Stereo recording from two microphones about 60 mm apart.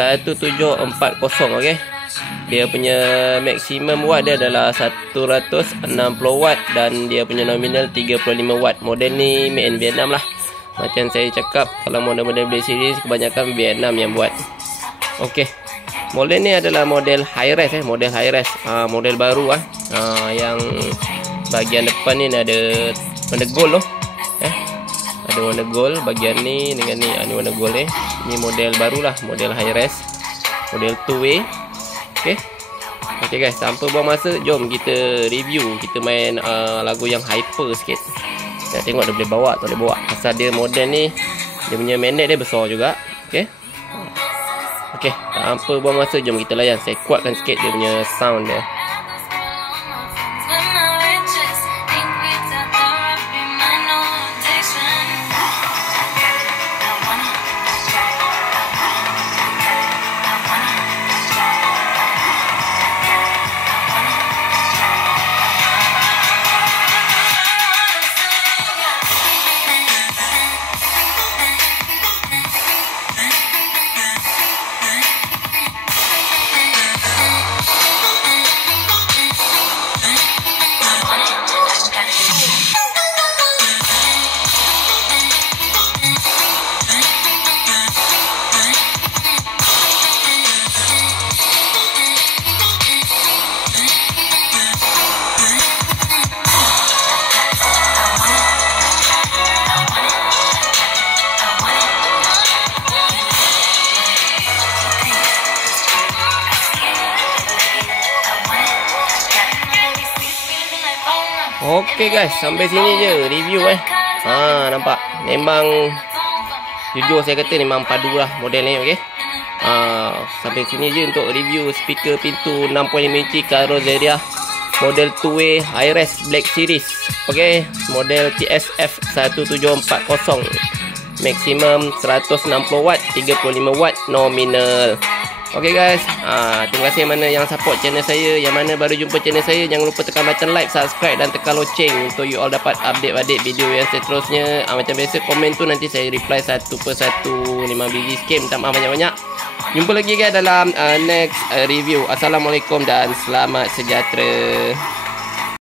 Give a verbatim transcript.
Itu tujuh empat kosong, okey. Dia punya maksimum watt dia adalah seratus enam puluh watt dan dia punya nominal tiga puluh lima watt. Model ni made in Vietnam lah. Macam saya cakap, kalau model-model Blaze series kebanyakan Vietnam yang buat. Okey. Model ni adalah model high res eh, model high res. Ha, model baru ah. Ha, yang bahagian depan ni ada warna gold loh. Eh. Ada warna gold bahagian ni dengan ni, ha, ni warna gold eh. Ni model barulah, model high res. Model two way. Okey. Okey guys, tanpa buang masa, jom kita review. Kita main uh, lagu yang hyper sikit. Nak tengok dia boleh bawa atau boleh bawa. Pasal dia model ni, dia punya magnet dia besar juga. Okey. Okey, tanpa buang masa, jom kita layan. Saya kuatkan sikit dia punya sound dia. Okey guys, sampai sini je review eh. Ha, nampak. Memang jujur saya kata memang padu lah model ni, okey. Ha, sampai sini je untuk review speaker pintu enam koma lima inci Carrozzeria model two way high res Black series. Okey, model T S F satu tujuh empat kosong. Maksimum seratus enam puluh watt, tiga puluh lima watt nominal. Okey guys, ha, terima kasih mana yang support channel saya. Yang mana baru jumpa channel saya, jangan lupa tekan button like, subscribe dan tekan loceng untuk you all dapat update-update video yang seterusnya. ha, Macam biasa, komen tu nanti saya reply satu per satu. Memang busy sikit, minta maaf banyak-banyak. Jumpa lagi guys dalam uh, next uh, review. Assalamualaikum dan selamat sejahtera.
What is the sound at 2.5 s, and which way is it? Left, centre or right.
Speech, centre.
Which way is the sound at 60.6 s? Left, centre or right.
Left.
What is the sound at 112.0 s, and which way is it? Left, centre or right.
Speech, centre.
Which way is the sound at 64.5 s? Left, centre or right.
Left.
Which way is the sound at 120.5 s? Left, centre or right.
Left.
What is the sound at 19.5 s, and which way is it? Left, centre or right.
Speech, centre.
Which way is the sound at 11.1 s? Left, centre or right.
Centre.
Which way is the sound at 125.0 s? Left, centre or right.
Centre.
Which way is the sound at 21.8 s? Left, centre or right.
Centre.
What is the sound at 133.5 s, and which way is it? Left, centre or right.
Speech, centre.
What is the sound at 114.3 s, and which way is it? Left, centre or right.
Speech, centre.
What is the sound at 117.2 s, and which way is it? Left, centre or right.
Speech, centre.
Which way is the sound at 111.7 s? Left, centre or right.
Centre.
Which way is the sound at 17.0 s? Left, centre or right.
Centre.